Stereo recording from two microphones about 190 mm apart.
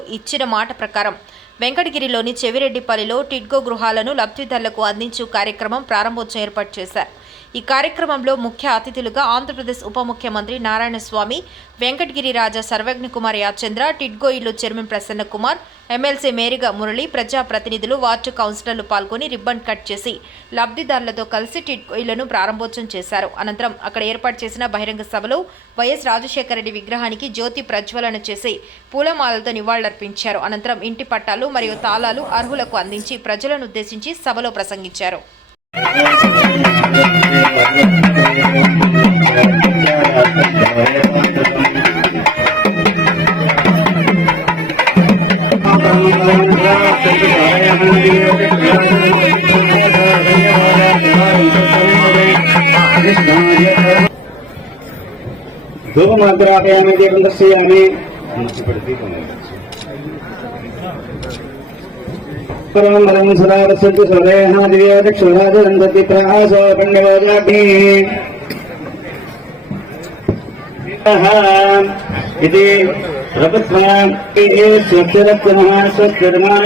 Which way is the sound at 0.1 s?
Centre (ahead or behind).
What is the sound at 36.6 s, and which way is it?
A woman's voice, centre (ahead or behind).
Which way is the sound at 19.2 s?
Centre (ahead or behind).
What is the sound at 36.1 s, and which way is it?
Music, 20° left (ahead or behind).